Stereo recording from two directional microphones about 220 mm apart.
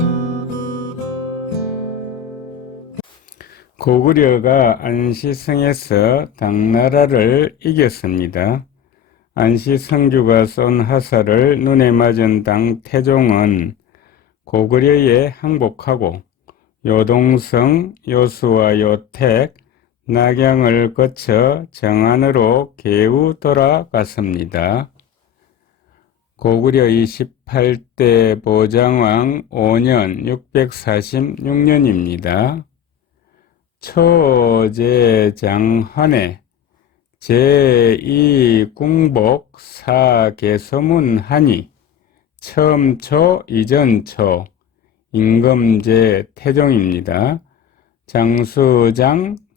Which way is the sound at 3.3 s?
45° left (ahead or behind).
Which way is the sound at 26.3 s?
45° left (ahead or behind).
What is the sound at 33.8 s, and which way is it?
Speech, 45° left (ahead or behind).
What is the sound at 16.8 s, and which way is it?
Speech, 40° left (ahead or behind).